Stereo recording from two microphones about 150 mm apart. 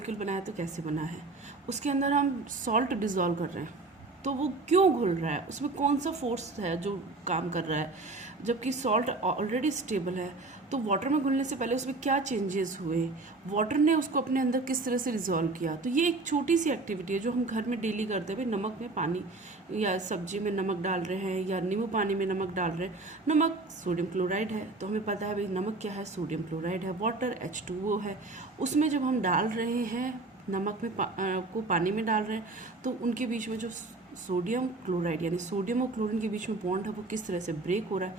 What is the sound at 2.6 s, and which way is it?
A woman's voice, 60° right (ahead or behind).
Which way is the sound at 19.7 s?
50° right (ahead or behind).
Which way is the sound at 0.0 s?
50° right (ahead or behind).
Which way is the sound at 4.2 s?
50° right (ahead or behind).